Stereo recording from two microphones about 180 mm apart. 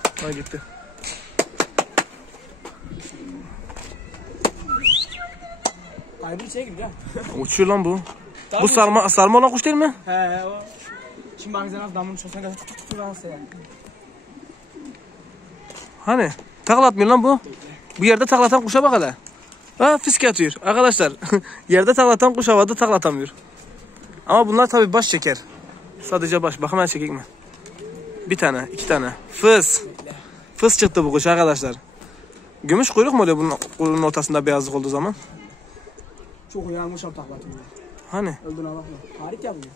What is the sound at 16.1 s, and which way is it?
Speech, centre (ahead or behind).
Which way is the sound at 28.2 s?
5° right (ahead or behind).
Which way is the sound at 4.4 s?
70° left (ahead or behind).